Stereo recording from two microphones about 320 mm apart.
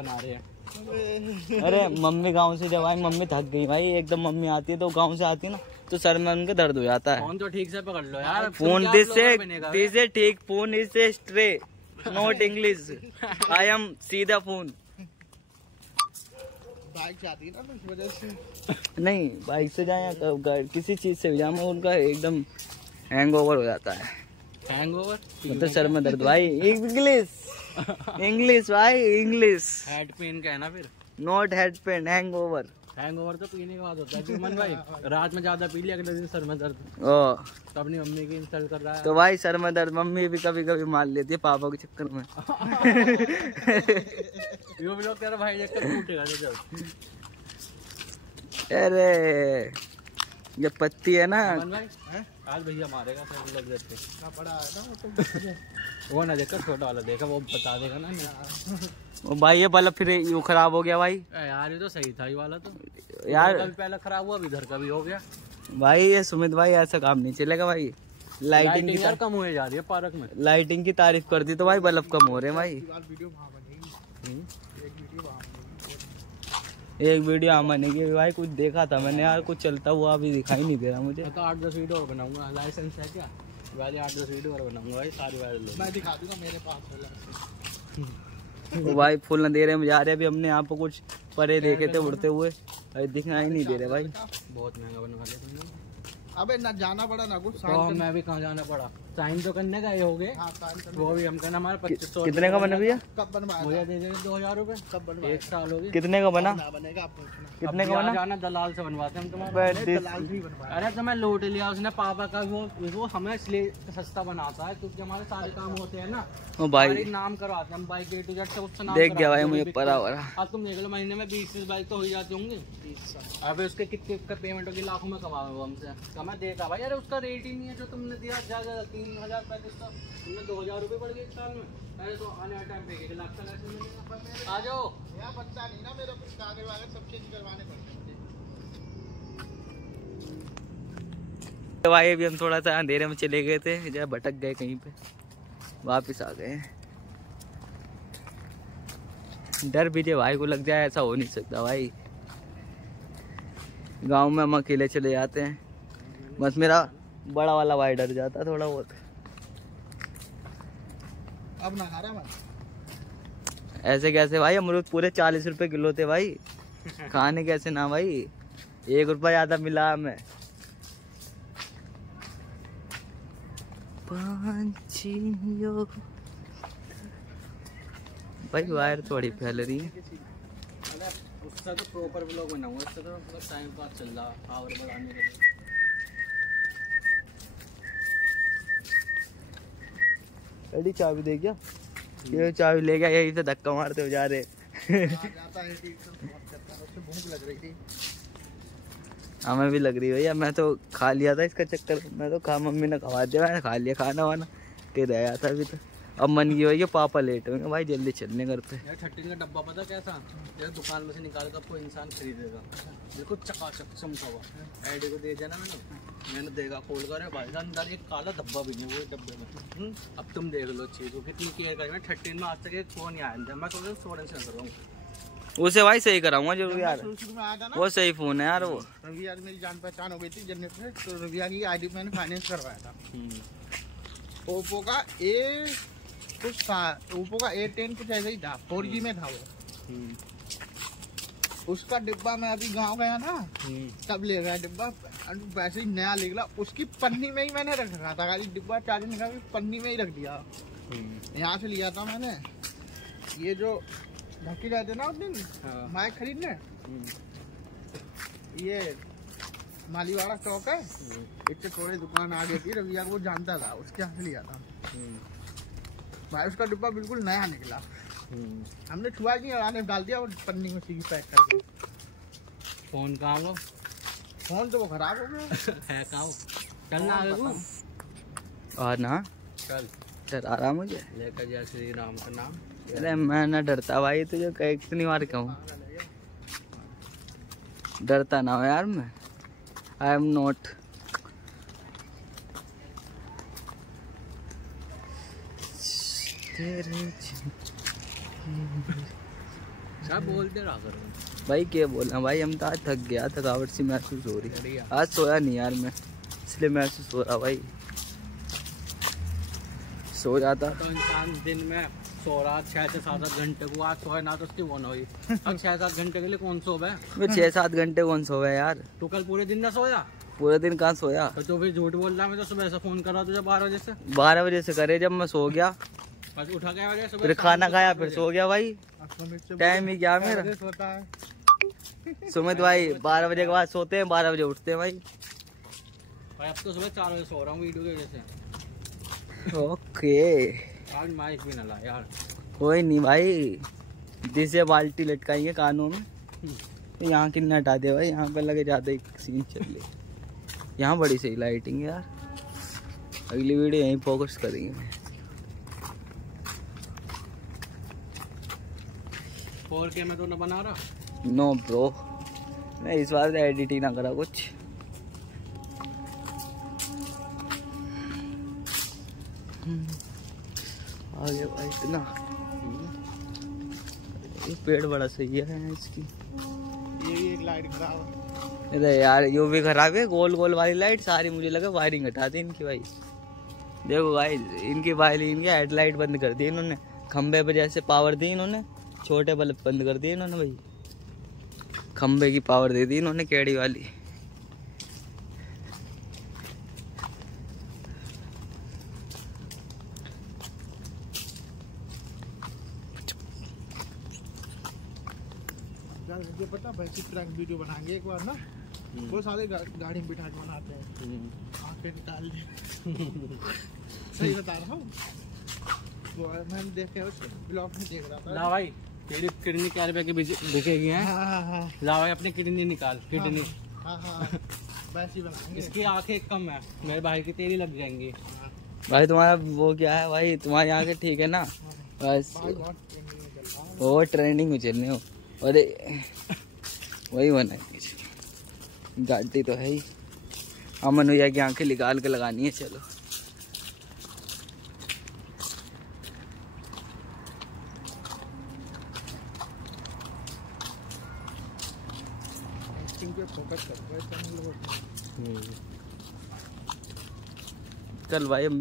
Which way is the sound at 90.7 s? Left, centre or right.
Right.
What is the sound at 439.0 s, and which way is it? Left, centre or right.
Speech, centre.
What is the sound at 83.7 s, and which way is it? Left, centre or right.
Speech, left.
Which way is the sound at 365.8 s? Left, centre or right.
Centre.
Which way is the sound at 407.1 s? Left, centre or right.
Left.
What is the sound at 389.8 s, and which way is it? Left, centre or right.
Speech, centre.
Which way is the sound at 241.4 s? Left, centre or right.
Centre.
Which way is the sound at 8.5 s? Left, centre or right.
Centre.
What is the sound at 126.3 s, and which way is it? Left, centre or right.
Speech, centre.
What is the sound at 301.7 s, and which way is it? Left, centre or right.
Speech, centre.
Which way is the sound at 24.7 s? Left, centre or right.
Left.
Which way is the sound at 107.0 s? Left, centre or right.
Left.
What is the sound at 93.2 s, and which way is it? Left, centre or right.
Speech, right.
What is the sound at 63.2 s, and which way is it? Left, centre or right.
Speech, centre.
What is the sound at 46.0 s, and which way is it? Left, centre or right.
Speech, centre.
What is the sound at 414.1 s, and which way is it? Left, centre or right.
Speech, centre.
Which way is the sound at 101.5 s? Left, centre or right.
Centre.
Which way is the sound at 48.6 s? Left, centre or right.
Centre.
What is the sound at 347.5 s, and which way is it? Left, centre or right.
Speech, centre.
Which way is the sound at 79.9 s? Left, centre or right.
Right.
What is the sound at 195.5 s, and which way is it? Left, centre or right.
Speech, centre.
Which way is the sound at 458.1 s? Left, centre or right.
Centre.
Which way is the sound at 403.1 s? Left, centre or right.
Centre.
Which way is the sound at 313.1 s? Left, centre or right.
Centre.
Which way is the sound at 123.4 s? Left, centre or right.
Centre.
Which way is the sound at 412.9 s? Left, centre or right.
Centre.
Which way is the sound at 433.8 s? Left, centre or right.
Centre.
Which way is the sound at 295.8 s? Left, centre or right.
Centre.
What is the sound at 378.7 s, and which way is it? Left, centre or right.
Speech, centre.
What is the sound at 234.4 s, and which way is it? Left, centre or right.
Speech, centre.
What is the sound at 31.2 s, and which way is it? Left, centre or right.
Speech, centre.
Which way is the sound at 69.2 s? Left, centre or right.
Centre.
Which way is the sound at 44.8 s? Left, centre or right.
Centre.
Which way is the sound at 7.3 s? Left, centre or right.
Centre.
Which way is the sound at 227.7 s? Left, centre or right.
Centre.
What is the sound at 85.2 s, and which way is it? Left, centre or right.
Speech, left.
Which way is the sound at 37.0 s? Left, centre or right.
Centre.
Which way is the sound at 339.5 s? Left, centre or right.
Centre.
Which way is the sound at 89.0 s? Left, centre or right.
Centre.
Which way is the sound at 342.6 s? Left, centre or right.
Centre.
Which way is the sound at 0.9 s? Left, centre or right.
Left.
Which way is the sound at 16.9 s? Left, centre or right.
Left.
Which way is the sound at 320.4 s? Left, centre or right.
Centre.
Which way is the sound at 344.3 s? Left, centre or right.
Centre.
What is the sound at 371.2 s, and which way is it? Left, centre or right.
Speech, centre.